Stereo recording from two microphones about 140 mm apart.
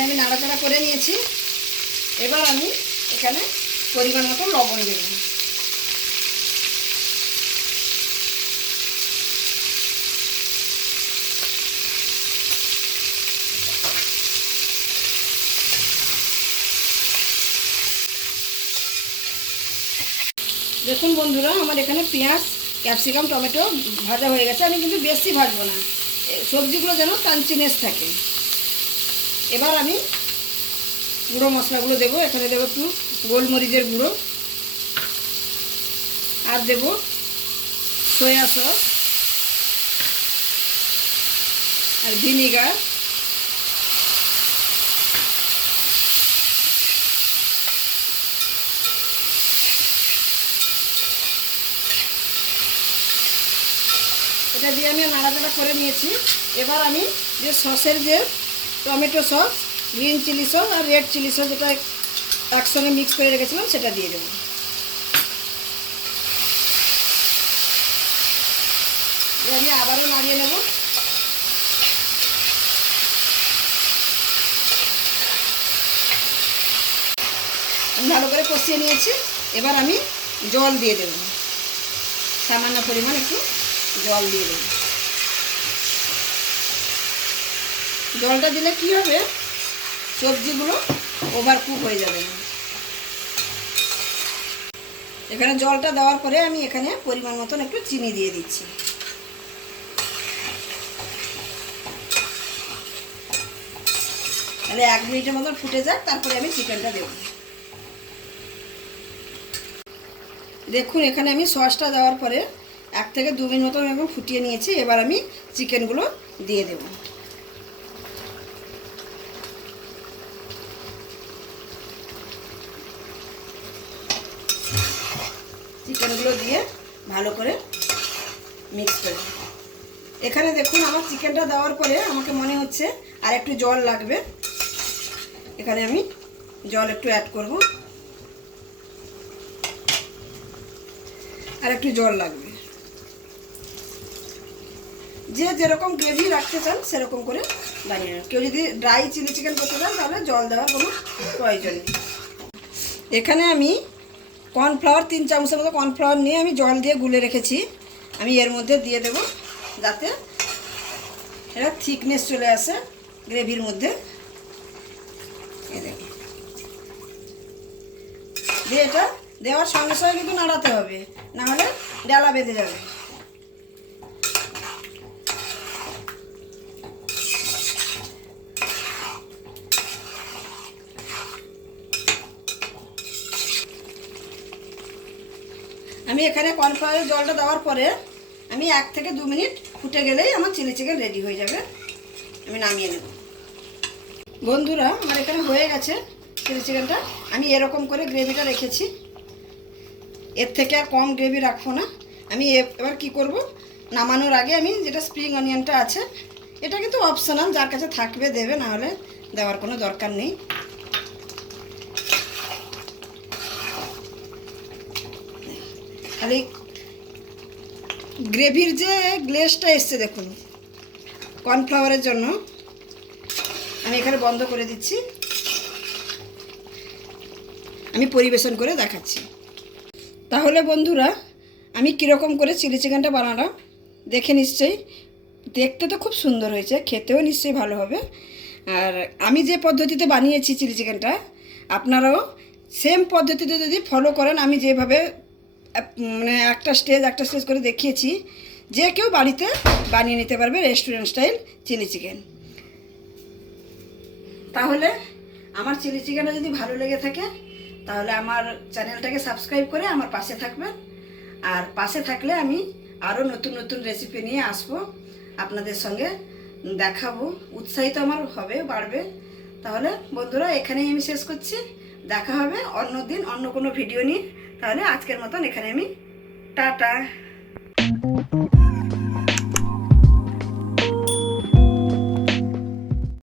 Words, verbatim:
আমি নাড়াচাড়া করে নিয়েছি। এবার আমি এখানে পরিমাণ মতো লবণ দেব। দেখুন বন্ধুরা, আমার এখানে পেঁয়াজ, ক্যাপসিকাম, টমেটো ভাজা হয়ে গেছে। আমি কিন্তু বেশি ভাজবো না, সবজিগুলো যেন ক্রাঞ্চিনেস থাকে। এবার আমি গুঁড়ো মশলাগুলো দেবো। এখানে দেবো একটু গোলমরিচের গুঁড়ো, আর দেবো সয়া সস আর ভিনিগার, এটা দিয়ে আমি নাড়াচাড়া করে নিয়েছি। এবার আমি যে সসের যে tomato sauce, green chilli sauce আর রেড চিলি সস যেটা একসঙ্গে মিক্স করে রেখেছিলাম সেটা দিয়ে দেবো। আমি আবারও নাড়িয়ে নেব। আমি ভালো করে কষিয়ে নিয়েছি। এবার আমি জল দিয়ে দেব, সামান্য পরিমাণ একটু জল দিয়ে দেব। জলটা দিলে কি হবে, সবজিগুলো ওভারকুক হয়ে যাবে না। এখানে জলটা দেওয়ার পরে আমি এখানে পরিমাণ মতন একটু চিনি দিয়ে দিচ্ছি। তাহলে এক মিনিটের মতন ফুটে যাক, তারপরে আমি চিকেনটা দেব। দেখুন এখানে আমি সসটা দেওয়ার পরে এক থেকে দু মিনিট মতন এরকম ফুটিয়ে নিয়েছি। এবার আমি চিকেনগুলো দিয়ে দেব। চিকেনগুলো দিয়ে ভালো করে মিক্স করে, এখানে দেখুন আমার চিকেনটা দেওয়ার পরে আমাকে মনে হচ্ছে আর একটু জল লাগবে। এখানে আমি জল একটু অ্যাড করব, আর একটু জল লাগবে। যে যেরকম গ্রেভি রাখতে চান সেরকম করে বানিয়ে নেন। কেউ যদি ড্রাই চিলি চিকেন করতে চান তাহলে জল দেওয়ার কোনো প্রয়োজন নেই। এখানে আমি কর্নফ্লাওয়ার তিন চামচের মতো কর্নফ্লাওয়ার নিয়ে আমি জল দিয়ে গুলে রেখেছি। আমি এর মধ্যে দিয়ে দেব যাতে এটা থিকনেস চলে আসে গ্রেভির মধ্যে। দিয়ে এটা দেওয়ার সঙ্গে সঙ্গে কিন্তু নাড়াতে হবে, নাহলে ডালা বেঁধে যাবে। আমি এখানে কর্নফ্লাওয়ারের জলটা দেওয়ার পরে আমি এক থেকে দু মিনিট ফুটে গেলেই আমার চিলি চিকেন রেডি হয়ে যাবে। আমি নামিয়ে নেব। বন্ধুরা আমার এখানে হয়ে গেছে চিলি চিকেনটা। আমি এরকম করে গ্রেভিটা রেখেছি, এর থেকে আর কম গ্রেভি রাখবো না। আমি এবার কি করব, নামানোর আগে আমি যেটা স্প্রিং অনিয়নটা আছে, এটা কিন্তু অপশনাল, যার কাছে থাকবে দেবে, না হলে দেওয়ার কোনো দরকার নেই। খালি গ্রেভির যে গ্লেজটা এসছে দেখুন কর্নফ্লাওয়ারের জন্য, আমি এখানে বন্ধ করে দিচ্ছি। আমি পরিবেশন করে দেখাচ্ছি। তাহলে বন্ধুরা আমি কীরকম করে চিলি চিকেনটা বানালাম দেখে নিশ্চয়ই, দেখতে তো খুব সুন্দর হয়েছে, খেতেও নিশ্চয়ই ভালো হবে। আর আমি যে পদ্ধতিতে বানিয়েছি চিলি চিকেনটা, আপনারাও সেম পদ্ধতিতে যদি ফলো করেন, আমি যেভাবে মানে একটা স্টেজ একটা স্টেজ করে দেখিয়েছি, যে কেউ বাড়িতে বানিয়ে নিতে পারবে রেস্টুরেন্ট স্টাইল চিলি চিকেন। তাহলে আমার চিলি চিকেনটা যদি ভালো লেগে থাকে তাহলে আমার চ্যানেলটাকে সাবস্ক্রাইব করে আমার পাশে থাকবেন। আর পাশে থাকলে আমি আরও নতুন নতুন রেসিপি নিয়ে আসবো, আপনাদের সঙ্গে দেখাবো, উৎসাহিত আমার হবে, বাড়বে। তাহলে বন্ধুরা এখানেই আমি শেষ করছি। দেখা হবে অন্য দিন অন্য কোনো ভিডিও নিয়ে। তাহলে আজকের মতন এখানে আমি টাটা।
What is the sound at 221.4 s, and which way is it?
Speech, 90° left.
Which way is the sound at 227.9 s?
90° left.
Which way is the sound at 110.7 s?
85° left.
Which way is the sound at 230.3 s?
70° left (ahead or behind).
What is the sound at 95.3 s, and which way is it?
A woman's voice, 90° left.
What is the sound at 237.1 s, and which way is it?
Speech, 75° left (ahead or behind).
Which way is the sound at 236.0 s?
65° left (ahead or behind).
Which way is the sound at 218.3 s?
80° left.